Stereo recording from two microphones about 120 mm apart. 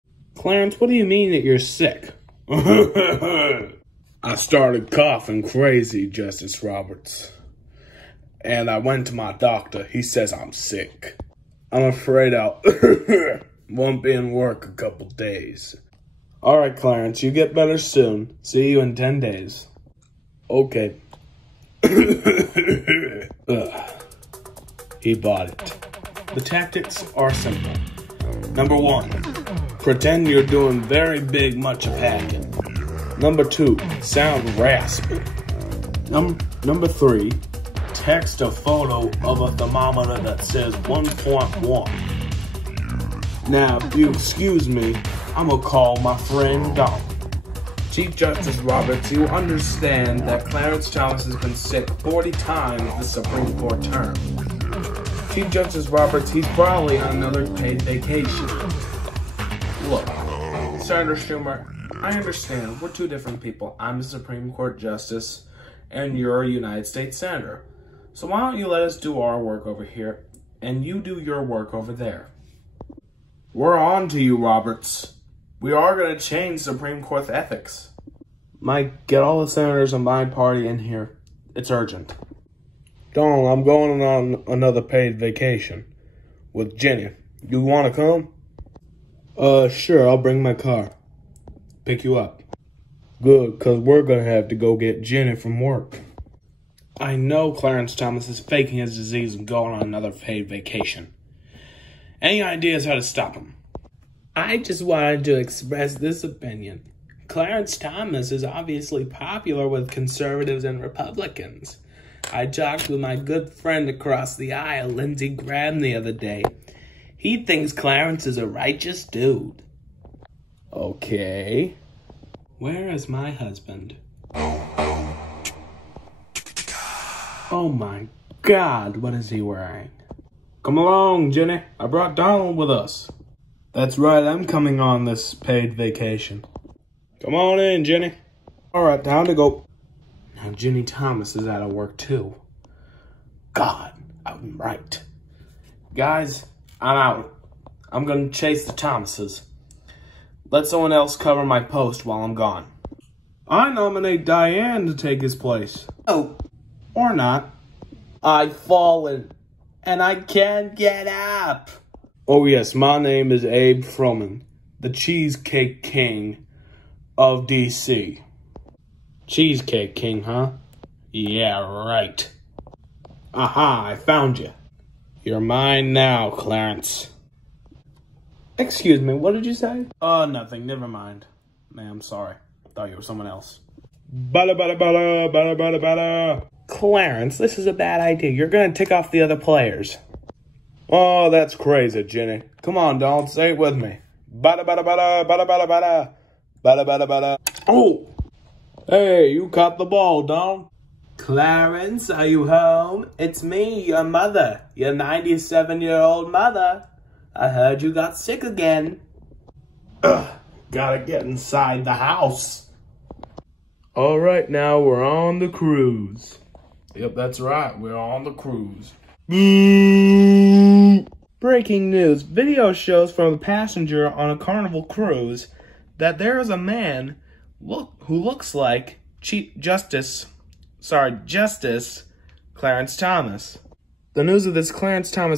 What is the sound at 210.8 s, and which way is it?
Speech, 20° right (ahead or behind).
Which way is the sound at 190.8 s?
20° right (ahead or behind).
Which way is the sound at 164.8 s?
25° right (ahead or behind).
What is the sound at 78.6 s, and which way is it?
Speech, 20° right (ahead or behind).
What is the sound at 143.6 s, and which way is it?
Speech, 20° right (ahead or behind).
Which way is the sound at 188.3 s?
Centre (ahead or behind).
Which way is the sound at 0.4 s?
30° right (ahead or behind).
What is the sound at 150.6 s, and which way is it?
Speech, 25° right (ahead or behind).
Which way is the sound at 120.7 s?
20° right (ahead or behind).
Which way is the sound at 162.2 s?
25° right (ahead or behind).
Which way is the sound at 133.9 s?
15° right (ahead or behind).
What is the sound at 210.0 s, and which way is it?
Throat clearing, 50° right (ahead or behind).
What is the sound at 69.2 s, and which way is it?
Speech, 5° right (ahead or behind).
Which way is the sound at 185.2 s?
10° right (ahead or behind).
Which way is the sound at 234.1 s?
30° right (ahead or behind).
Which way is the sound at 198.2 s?
85° left.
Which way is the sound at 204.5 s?
55° left (ahead or behind).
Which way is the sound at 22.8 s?
20° right (ahead or behind).